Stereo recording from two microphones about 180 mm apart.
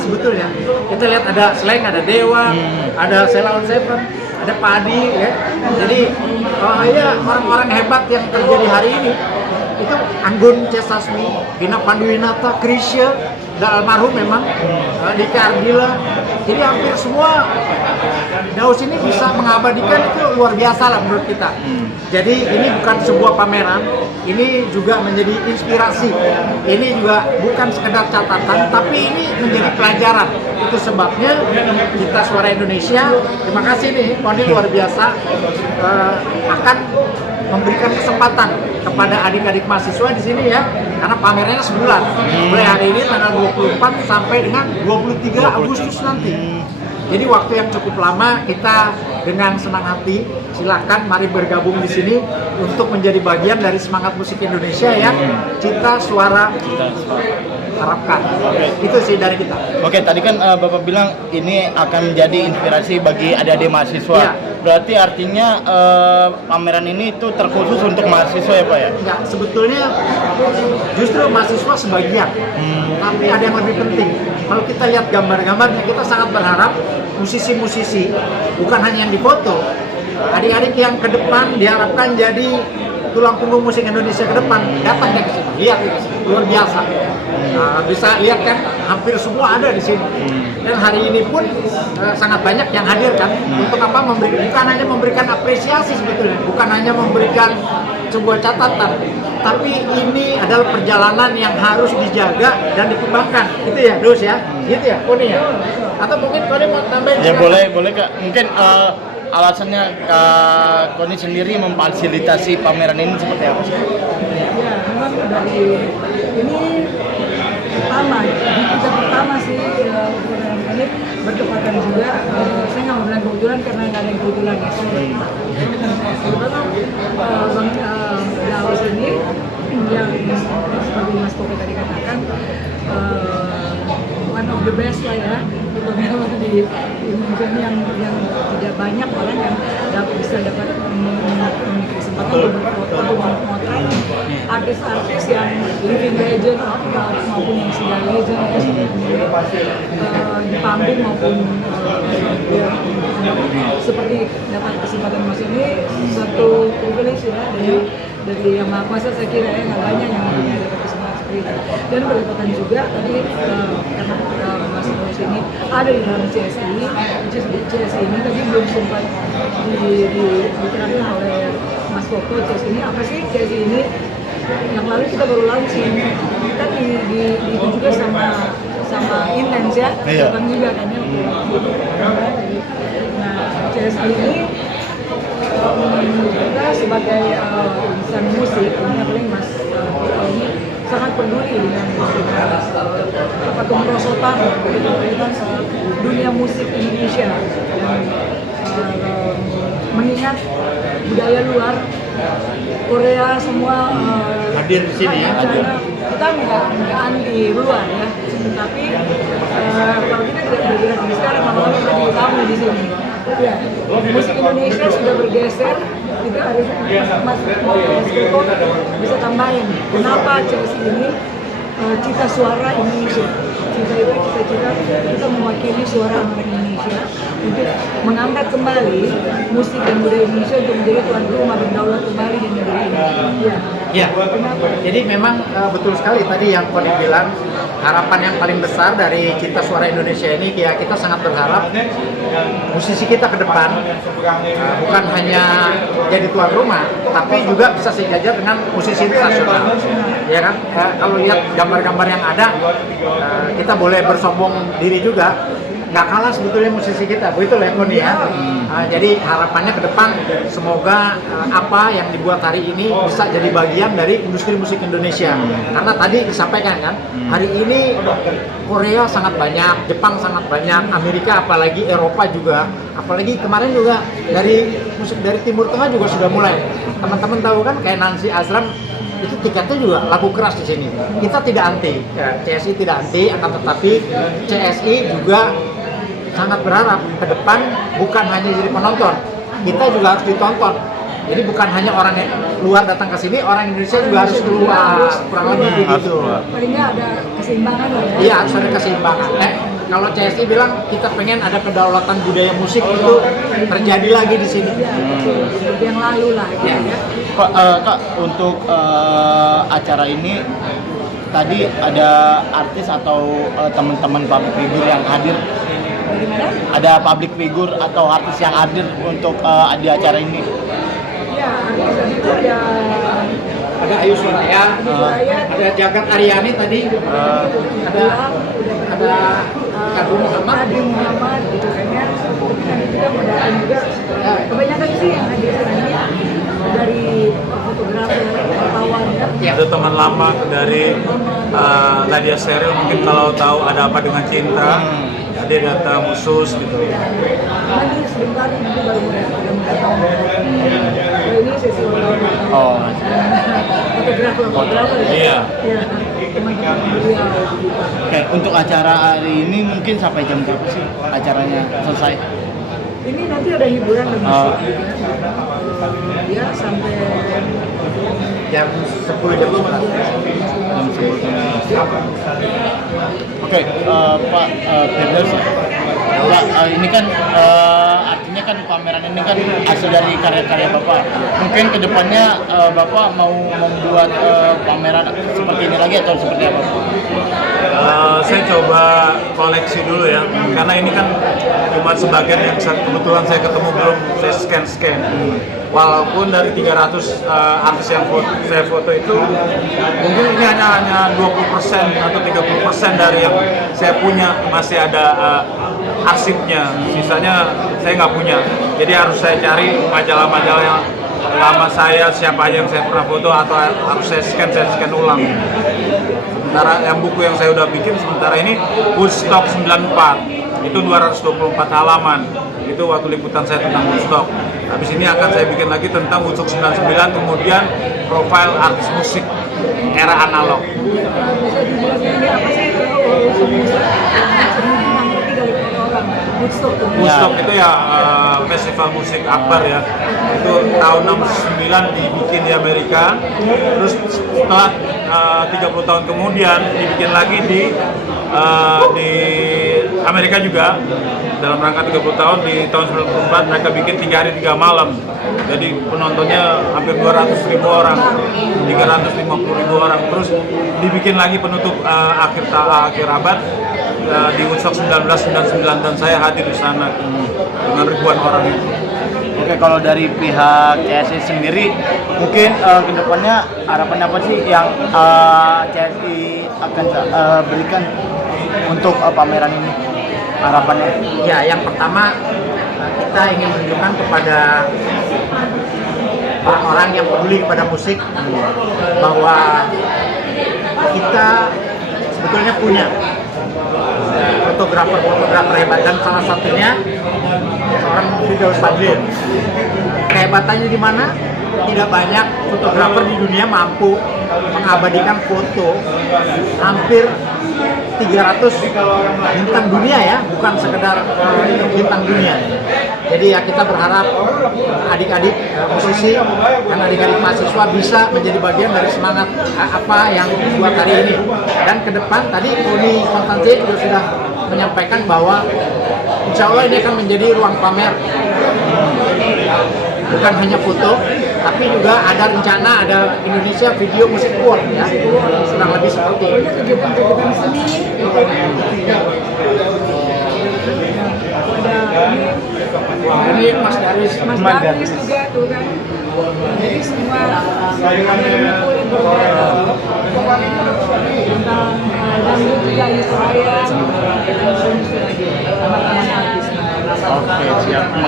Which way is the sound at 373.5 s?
35° right (ahead or behind).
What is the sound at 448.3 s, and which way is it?
A man's voice, 10° right (ahead or behind).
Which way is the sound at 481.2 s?
15° left (ahead or behind).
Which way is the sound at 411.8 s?
10° right (ahead or behind).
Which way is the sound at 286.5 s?
20° left (ahead or behind).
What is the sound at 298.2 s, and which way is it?
Speech, 20° left (ahead or behind).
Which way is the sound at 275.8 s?
25° left (ahead or behind).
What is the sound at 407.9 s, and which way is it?
Speech, 10° right (ahead or behind).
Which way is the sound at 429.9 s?
10° right (ahead or behind).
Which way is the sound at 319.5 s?
30° right (ahead or behind).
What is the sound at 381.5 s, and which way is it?
Speech, 55° right (ahead or behind).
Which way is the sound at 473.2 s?
15° left (ahead or behind).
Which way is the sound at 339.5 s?
15° right (ahead or behind).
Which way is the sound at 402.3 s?
15° right (ahead or behind).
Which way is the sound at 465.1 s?
15° right (ahead or behind).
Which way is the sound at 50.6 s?
15° left (ahead or behind).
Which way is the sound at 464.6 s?
15° right (ahead or behind).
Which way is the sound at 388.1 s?
15° right (ahead or behind).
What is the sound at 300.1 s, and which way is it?
Speech, 20° left (ahead or behind).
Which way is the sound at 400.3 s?
15° right (ahead or behind).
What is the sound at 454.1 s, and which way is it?
A man's voice, 10° right (ahead or behind).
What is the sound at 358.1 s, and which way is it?
A man's voice, 45° right (ahead or behind).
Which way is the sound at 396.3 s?
25° right (ahead or behind).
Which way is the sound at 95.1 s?
20° left (ahead or behind).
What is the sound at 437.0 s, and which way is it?
A man's voice, 25° right (ahead or behind).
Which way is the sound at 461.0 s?
15° right (ahead or behind).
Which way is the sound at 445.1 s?
20° right (ahead or behind).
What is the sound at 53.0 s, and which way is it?
A man's voice, 15° left (ahead or behind).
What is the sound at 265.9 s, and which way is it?
Speech, 20° left (ahead or behind).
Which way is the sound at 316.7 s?
35° right (ahead or behind).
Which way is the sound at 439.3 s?
15° right (ahead or behind).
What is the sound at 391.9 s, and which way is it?
A man's voice, 20° right (ahead or behind).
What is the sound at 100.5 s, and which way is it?
Speech, 15° left (ahead or behind).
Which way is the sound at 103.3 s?
15° left (ahead or behind).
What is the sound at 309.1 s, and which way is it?
Speech, 35° right (ahead or behind).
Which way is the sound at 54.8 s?
15° left (ahead or behind).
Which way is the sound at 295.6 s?
5° right (ahead or behind).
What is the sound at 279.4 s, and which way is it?
Speech, 20° left (ahead or behind).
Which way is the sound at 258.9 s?
15° left (ahead or behind).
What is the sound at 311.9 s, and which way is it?
Speech, 30° right (ahead or behind).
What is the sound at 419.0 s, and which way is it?
Speech, 15° right (ahead or behind).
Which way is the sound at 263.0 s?
20° left (ahead or behind).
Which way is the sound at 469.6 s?
10° right (ahead or behind).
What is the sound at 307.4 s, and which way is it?
A man's voice, 25° right (ahead or behind).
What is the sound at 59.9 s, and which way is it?
Speech, 50° right (ahead or behind).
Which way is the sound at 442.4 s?
20° right (ahead or behind).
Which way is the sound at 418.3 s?
15° right (ahead or behind).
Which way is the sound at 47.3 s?
15° left (ahead or behind).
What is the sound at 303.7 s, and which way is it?
A man's voice, 25° left (ahead or behind).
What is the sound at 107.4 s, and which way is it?
A man's voice, 45° right (ahead or behind).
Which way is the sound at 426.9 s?
15° right (ahead or behind).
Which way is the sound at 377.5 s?
45° right (ahead or behind).